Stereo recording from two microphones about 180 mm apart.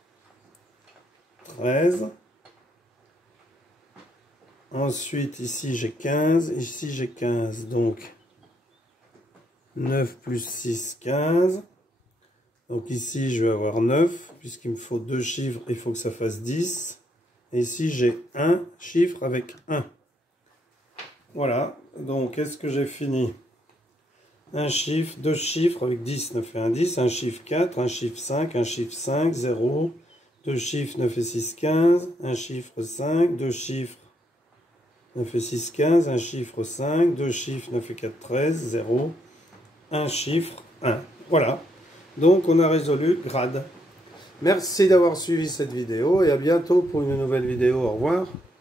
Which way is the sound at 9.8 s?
55° left (ahead or behind).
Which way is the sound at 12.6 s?
45° left (ahead or behind).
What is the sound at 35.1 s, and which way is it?
Speech, 40° left (ahead or behind).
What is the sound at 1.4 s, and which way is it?
Speech, 45° left (ahead or behind).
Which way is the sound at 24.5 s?
35° left (ahead or behind).